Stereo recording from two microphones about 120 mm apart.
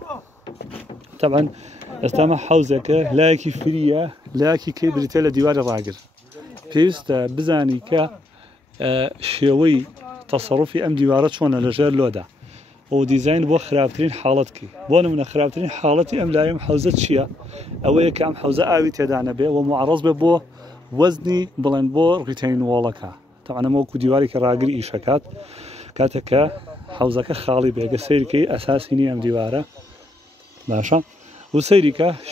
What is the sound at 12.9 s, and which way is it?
Speech, 75° right (ahead or behind).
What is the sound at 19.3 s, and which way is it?
Speech, 45° right (ahead or behind).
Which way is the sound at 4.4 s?
35° right (ahead or behind).